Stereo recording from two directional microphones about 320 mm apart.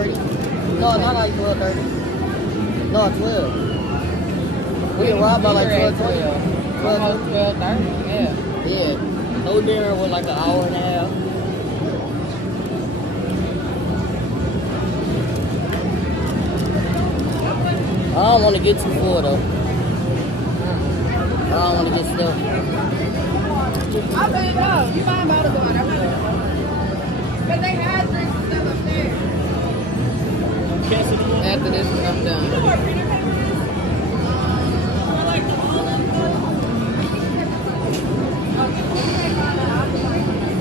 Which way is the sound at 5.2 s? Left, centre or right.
Centre.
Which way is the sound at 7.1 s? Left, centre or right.
Centre.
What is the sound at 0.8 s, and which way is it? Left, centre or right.
Speech, centre.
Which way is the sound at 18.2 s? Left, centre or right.
Centre.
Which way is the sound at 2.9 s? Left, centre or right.
Centre.